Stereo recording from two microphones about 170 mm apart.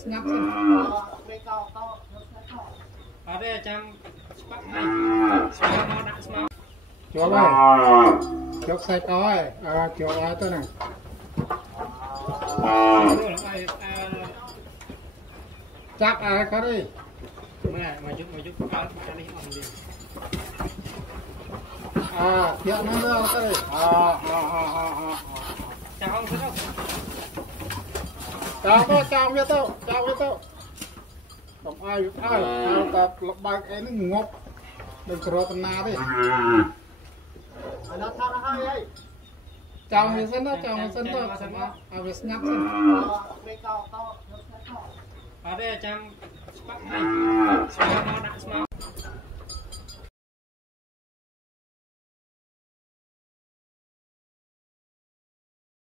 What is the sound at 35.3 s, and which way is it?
Speech, 75° right (ahead or behind).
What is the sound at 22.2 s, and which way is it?
Speech, 65° right (ahead or behind).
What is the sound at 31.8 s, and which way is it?
Speech, 65° right (ahead or behind).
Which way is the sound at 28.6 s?
65° right (ahead or behind).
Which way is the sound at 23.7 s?
55° right (ahead or behind).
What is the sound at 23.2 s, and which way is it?
Speech, 30° right (ahead or behind).